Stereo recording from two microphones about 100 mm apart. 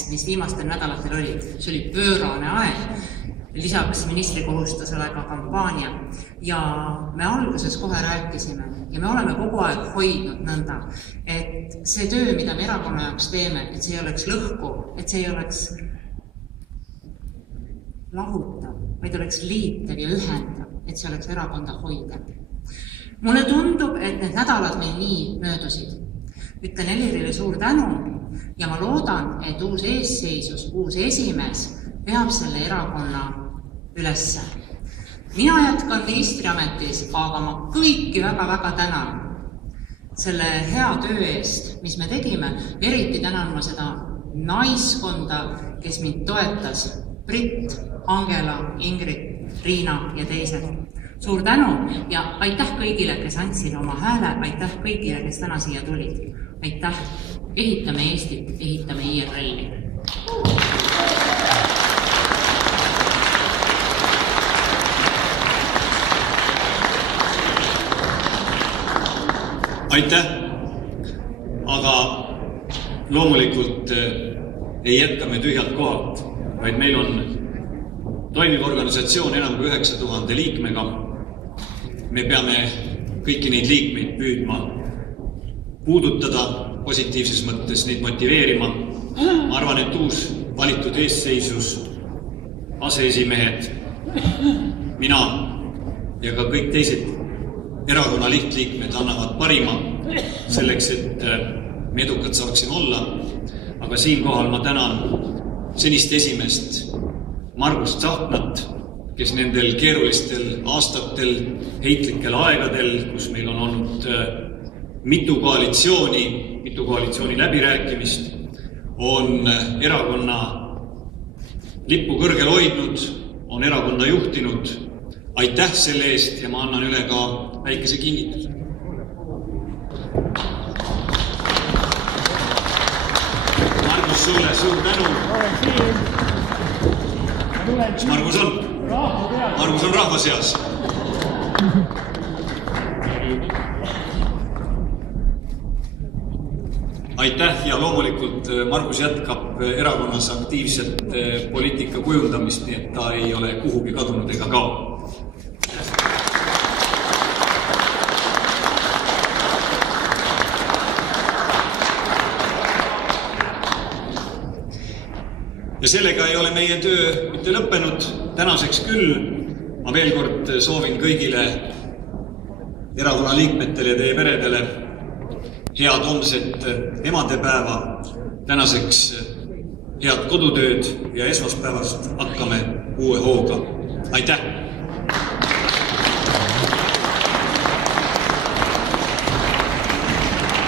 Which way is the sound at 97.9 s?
25° left (ahead or behind).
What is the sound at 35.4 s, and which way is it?
A woman's voice, 25° left (ahead or behind).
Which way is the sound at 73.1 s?
25° left (ahead or behind).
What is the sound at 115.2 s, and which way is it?
A man's voice, 25° left (ahead or behind).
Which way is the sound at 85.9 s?
25° left (ahead or behind).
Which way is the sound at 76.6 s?
25° left (ahead or behind).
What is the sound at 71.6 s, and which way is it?
A man's voice, 20° left (ahead or behind).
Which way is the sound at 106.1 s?
25° left (ahead or behind).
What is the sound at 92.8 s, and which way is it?
A man's voice, 25° left (ahead or behind).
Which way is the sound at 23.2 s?
25° left (ahead or behind).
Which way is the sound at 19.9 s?
25° left (ahead or behind).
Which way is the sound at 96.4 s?
25° left (ahead or behind).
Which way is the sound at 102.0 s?
25° left (ahead or behind).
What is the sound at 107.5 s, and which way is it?
A man's voice, 25° left (ahead or behind).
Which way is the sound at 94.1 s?
60° left (ahead or behind).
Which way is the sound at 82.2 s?
25° left (ahead or behind).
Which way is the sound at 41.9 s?
30° left (ahead or behind).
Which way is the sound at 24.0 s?
25° left (ahead or behind).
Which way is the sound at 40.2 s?
25° left (ahead or behind).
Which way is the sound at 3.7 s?
25° left (ahead or behind).